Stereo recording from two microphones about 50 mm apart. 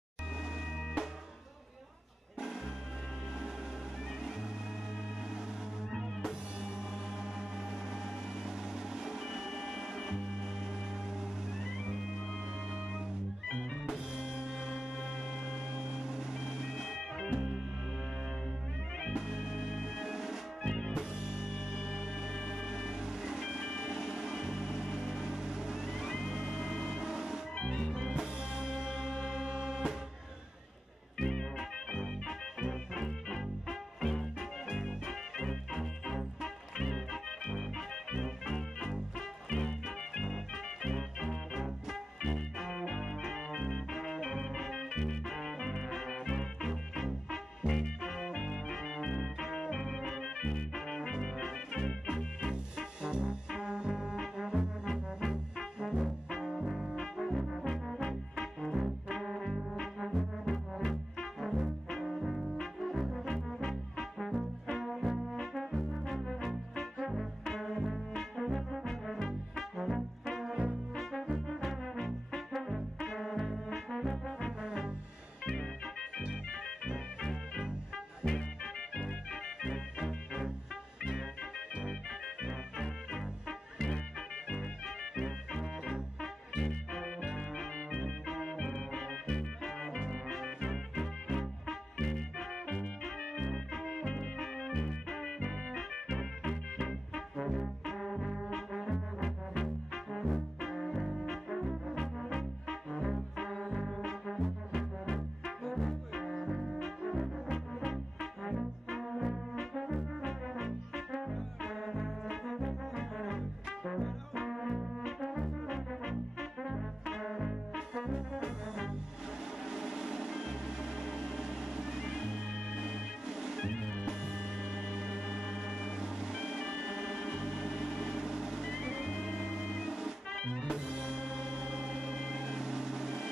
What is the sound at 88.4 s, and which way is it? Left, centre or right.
Music, centre.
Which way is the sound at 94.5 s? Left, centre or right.
Centre.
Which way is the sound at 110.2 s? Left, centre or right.
Centre.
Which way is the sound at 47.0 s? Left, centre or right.
Centre.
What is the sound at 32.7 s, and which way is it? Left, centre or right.
Music, centre.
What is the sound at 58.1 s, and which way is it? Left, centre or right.
Music, centre.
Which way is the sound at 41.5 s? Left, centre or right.
Centre.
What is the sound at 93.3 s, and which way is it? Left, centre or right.
Music, centre.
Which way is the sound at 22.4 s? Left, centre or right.
Centre.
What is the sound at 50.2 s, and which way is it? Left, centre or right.
Music, centre.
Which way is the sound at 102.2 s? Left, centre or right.
Centre.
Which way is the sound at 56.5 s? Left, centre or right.
Centre.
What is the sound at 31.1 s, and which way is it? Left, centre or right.
Music, centre.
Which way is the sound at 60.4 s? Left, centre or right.
Centre.